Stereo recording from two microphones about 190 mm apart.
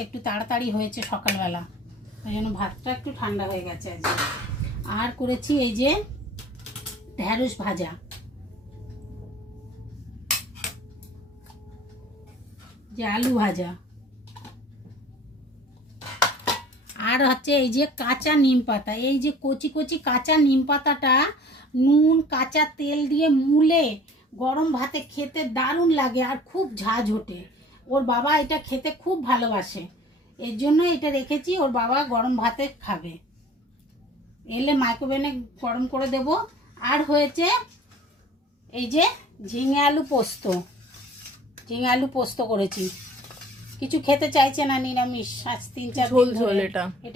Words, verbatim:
একটু তাড়াতাড়ি হয়েছে সকালবেলা, ওই জন্য ভাতটা একটু ঠান্ডা হয়ে গেছে আজকে। আর করেছি এই যে ঢেঁড়স ভাজা, যে আলু ভাজা, আর হচ্ছে এই যে কাঁচা নিম পাতা। এই যে কচি কচি কাঁচা নিম পাতাটা নুন কাঁচা তেল দিয়ে মুলে গরম ভাতে খেতে দারুণ লাগে আর খুব ঝাঁঝ ওঠে। ওর বাবা এটা খেতে খুব ভালোবাসে, এর জন্য এটা রেখেছি, ওর বাবা গরম ভাতে খাবে, এলে মাইক্রোওভেনে গরম করে দেব। আর হয়েছে এই যে ঝিঙে আলু পোস্ত, ঝিঙে আলু পোস্ত করেছি। কিছু খেতে চাইছে না নিরামিষ, আজ তিন চার ঝোল ঝোল এটা।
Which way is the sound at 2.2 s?
25° left (ahead or behind).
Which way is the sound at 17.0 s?
65° left (ahead or behind).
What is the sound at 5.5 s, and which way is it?
A woman's voice, 20° left (ahead or behind).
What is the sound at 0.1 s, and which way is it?
Speech, 50° left (ahead or behind).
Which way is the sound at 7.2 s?
20° left (ahead or behind).